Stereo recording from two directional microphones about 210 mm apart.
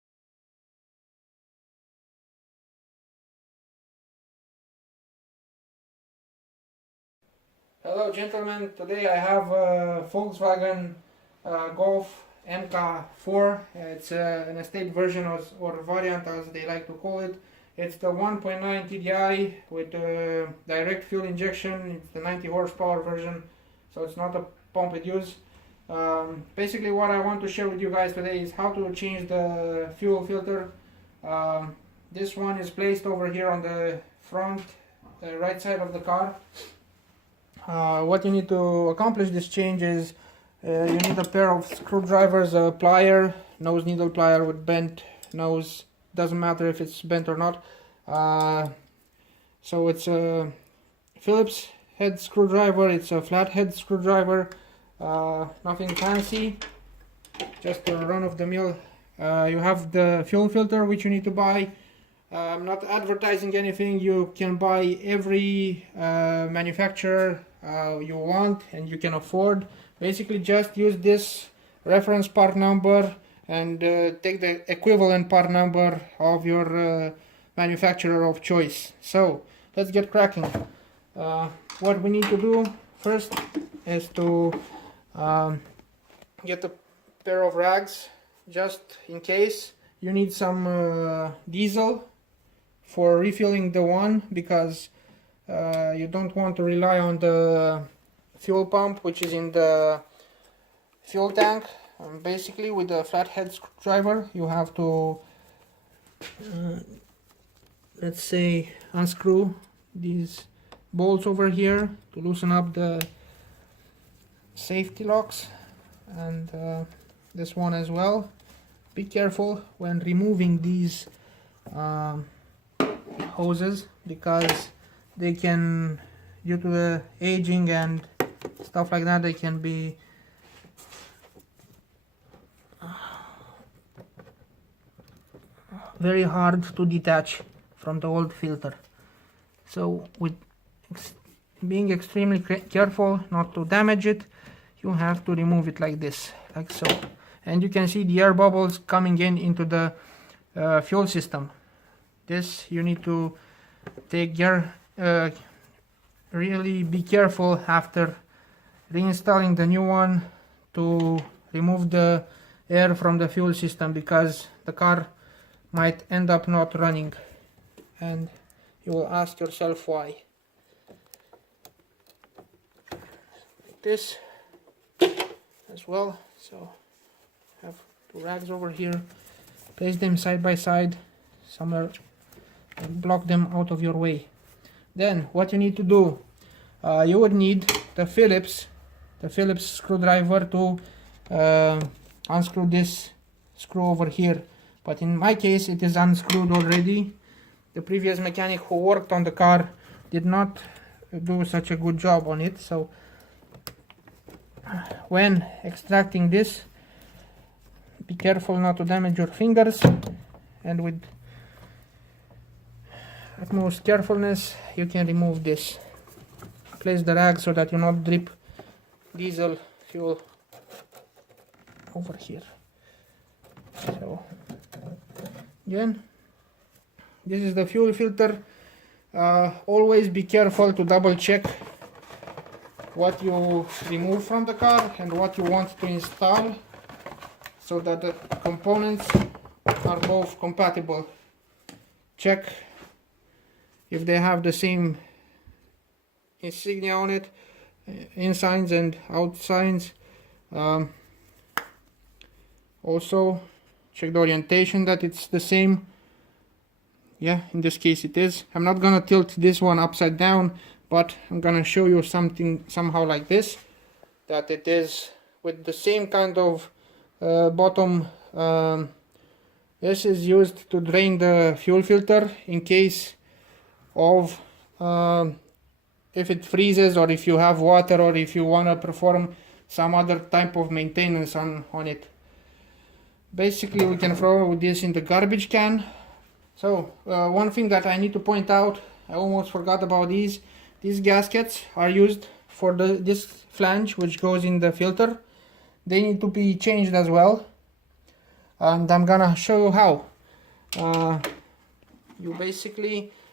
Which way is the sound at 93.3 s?
35° right (ahead or behind).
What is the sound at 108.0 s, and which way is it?
Speech, 45° right (ahead or behind).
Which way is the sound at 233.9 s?
35° right (ahead or behind).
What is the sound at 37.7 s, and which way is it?
Speech, 20° right (ahead or behind).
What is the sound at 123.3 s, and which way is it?
Speech, 20° right (ahead or behind).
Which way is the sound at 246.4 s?
35° right (ahead or behind).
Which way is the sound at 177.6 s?
25° right (ahead or behind).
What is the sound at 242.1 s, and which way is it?
Speech, 30° right (ahead or behind).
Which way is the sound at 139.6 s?
5° right (ahead or behind).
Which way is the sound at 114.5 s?
25° right (ahead or behind).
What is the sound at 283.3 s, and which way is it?
Speech, 25° right (ahead or behind).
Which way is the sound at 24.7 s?
30° right (ahead or behind).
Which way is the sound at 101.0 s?
20° right (ahead or behind).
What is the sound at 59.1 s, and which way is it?
Speech, 35° right (ahead or behind).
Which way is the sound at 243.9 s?
35° right (ahead or behind).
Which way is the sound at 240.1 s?
35° right (ahead or behind).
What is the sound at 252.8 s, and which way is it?
Speech, 30° right (ahead or behind).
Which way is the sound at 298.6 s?
15° right (ahead or behind).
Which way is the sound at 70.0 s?
25° right (ahead or behind).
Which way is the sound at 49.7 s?
30° right (ahead or behind).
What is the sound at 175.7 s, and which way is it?
Speech, 20° right (ahead or behind).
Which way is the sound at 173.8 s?
20° right (ahead or behind).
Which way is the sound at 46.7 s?
25° right (ahead or behind).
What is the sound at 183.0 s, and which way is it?
Speech, 25° right (ahead or behind).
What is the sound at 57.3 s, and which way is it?
Speech, 40° right (ahead or behind).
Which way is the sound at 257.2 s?
25° right (ahead or behind).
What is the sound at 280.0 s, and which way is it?
Speech, 35° right (ahead or behind).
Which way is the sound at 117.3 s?
25° right (ahead or behind).